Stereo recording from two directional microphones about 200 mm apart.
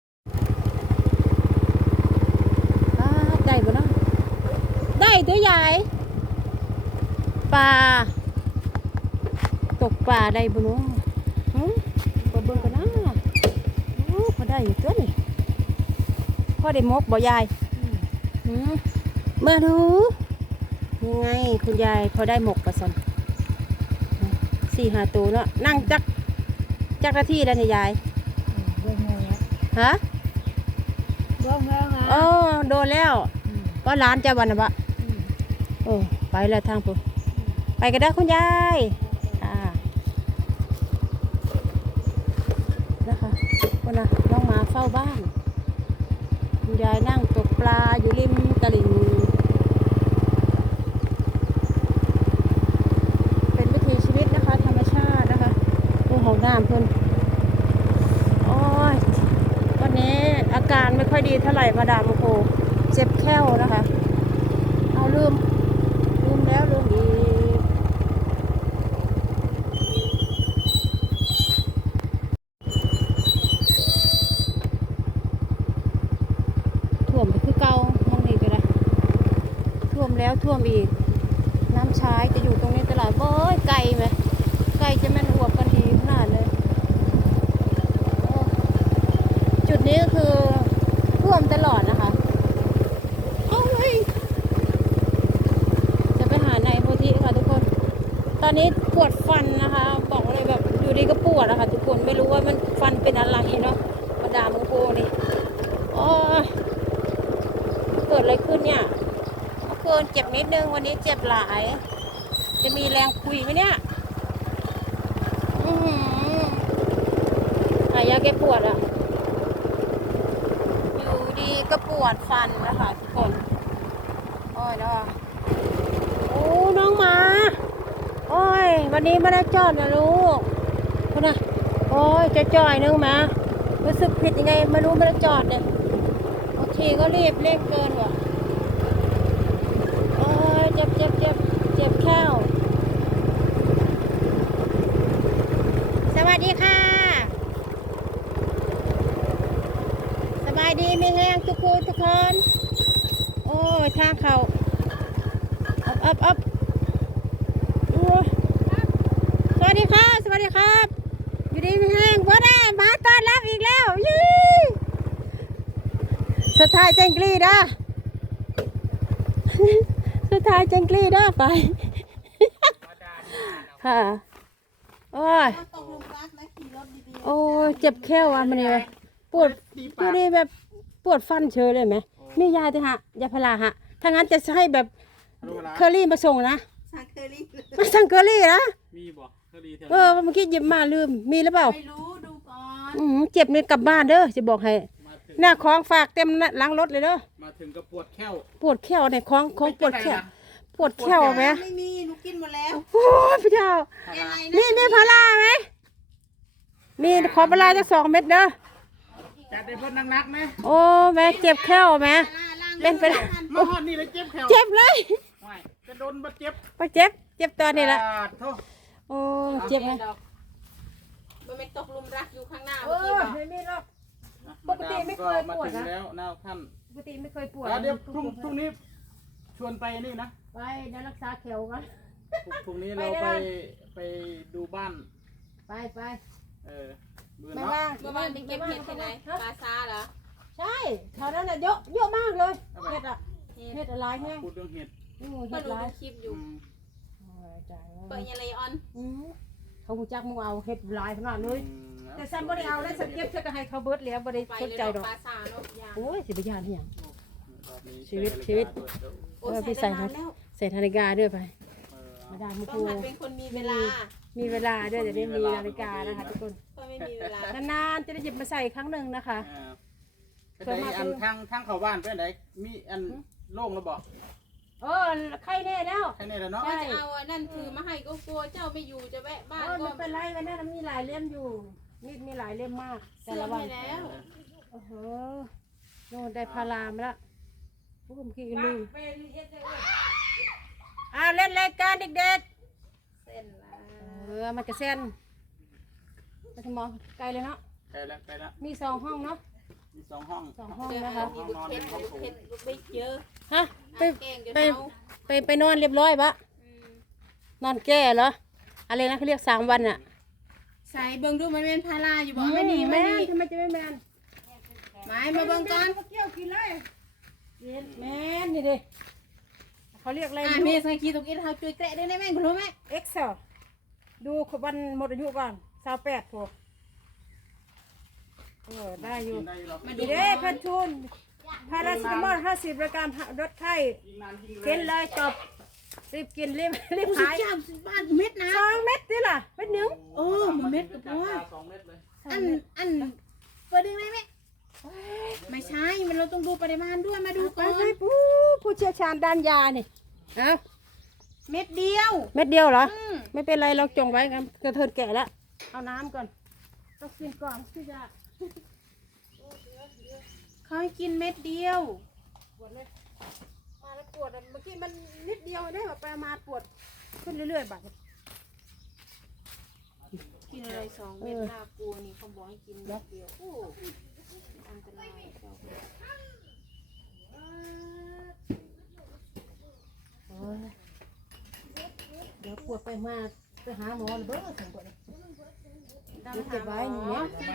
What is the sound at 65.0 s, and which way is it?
Vehicle, 20° right (ahead or behind).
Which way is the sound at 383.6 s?
55° right (ahead or behind).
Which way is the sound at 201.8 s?
50° left (ahead or behind).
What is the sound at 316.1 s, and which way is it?
A woman's voice, 35° right (ahead or behind).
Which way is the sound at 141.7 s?
25° right (ahead or behind).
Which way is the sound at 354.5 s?
20° left (ahead or behind).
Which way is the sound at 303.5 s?
30° left (ahead or behind).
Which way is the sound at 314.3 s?
55° right (ahead or behind).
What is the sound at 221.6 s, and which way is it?
Speech, 20° left (ahead or behind).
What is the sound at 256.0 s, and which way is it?
Speech, 35° left (ahead or behind).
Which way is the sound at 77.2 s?
35° right (ahead or behind).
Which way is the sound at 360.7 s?
Centre (ahead or behind).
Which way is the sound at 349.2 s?
10° right (ahead or behind).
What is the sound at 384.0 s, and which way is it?
Speech, 55° right (ahead or behind).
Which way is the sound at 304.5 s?
65° left (ahead or behind).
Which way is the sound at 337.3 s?
50° left (ahead or behind).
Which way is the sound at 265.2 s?
15° right (ahead or behind).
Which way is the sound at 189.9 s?
25° left (ahead or behind).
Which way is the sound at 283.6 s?
25° left (ahead or behind).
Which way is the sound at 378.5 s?
45° right (ahead or behind).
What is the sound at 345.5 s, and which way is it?
Speech, 50° left (ahead or behind).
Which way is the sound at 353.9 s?
45° left (ahead or behind).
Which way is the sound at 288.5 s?
50° right (ahead or behind).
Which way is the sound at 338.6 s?
10° right (ahead or behind).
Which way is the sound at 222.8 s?
20° right (ahead or behind).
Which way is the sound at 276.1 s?
15° right (ahead or behind).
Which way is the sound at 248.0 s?
20° left (ahead or behind).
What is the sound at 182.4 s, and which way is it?
Speech, 25° left (ahead or behind).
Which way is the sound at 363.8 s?
20° right (ahead or behind).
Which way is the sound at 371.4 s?
10° right (ahead or behind).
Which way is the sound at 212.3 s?
50° left (ahead or behind).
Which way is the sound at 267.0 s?
15° right (ahead or behind).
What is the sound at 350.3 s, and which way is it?
Speech, 50° right (ahead or behind).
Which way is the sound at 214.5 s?
30° right (ahead or behind).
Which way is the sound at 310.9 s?
50° left (ahead or behind).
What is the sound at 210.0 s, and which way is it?
Speech, 60° left (ahead or behind).